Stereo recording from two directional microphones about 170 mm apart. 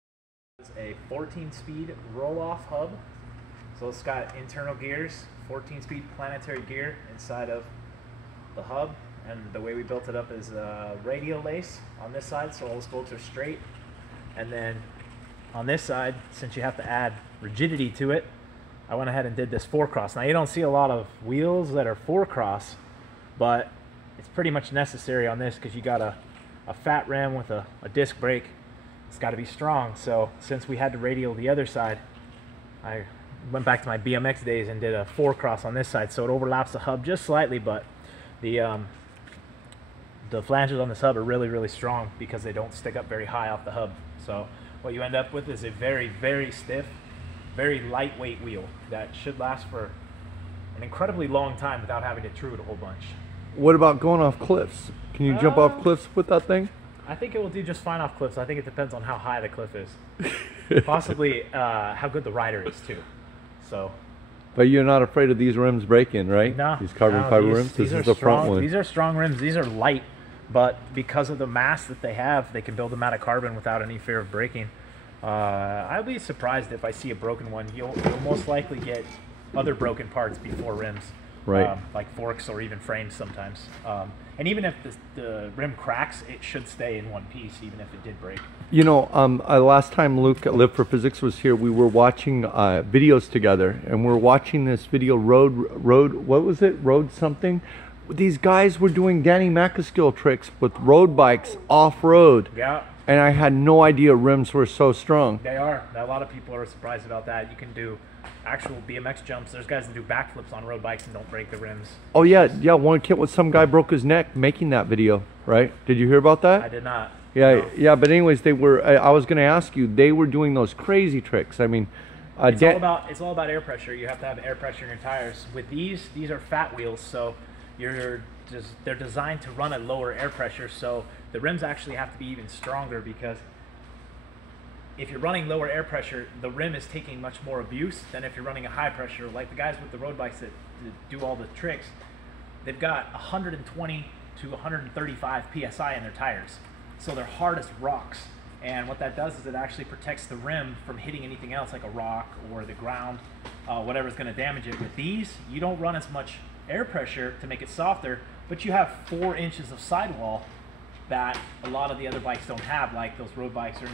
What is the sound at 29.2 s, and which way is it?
Speech, 5° right (ahead or behind).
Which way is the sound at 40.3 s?
5° left (ahead or behind).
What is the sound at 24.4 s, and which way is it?
Speech, 5° left (ahead or behind).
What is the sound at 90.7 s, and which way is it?
Speech, 25° right (ahead or behind).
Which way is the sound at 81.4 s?
15° right (ahead or behind).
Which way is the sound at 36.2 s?
10° left (ahead or behind).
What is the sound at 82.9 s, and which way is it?
Speech, centre (ahead or behind).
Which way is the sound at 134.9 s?
5° right (ahead or behind).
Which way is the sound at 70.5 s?
15° right (ahead or behind).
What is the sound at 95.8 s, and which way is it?
Speech, 5° left (ahead or behind).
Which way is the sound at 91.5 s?
25° right (ahead or behind).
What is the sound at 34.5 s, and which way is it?
Speech, 10° left (ahead or behind).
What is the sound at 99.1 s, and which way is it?
Speech, 5° left (ahead or behind).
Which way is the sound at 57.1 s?
Centre (ahead or behind).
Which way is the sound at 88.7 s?
10° right (ahead or behind).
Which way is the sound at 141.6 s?
10° right (ahead or behind).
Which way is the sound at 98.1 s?
10° right (ahead or behind).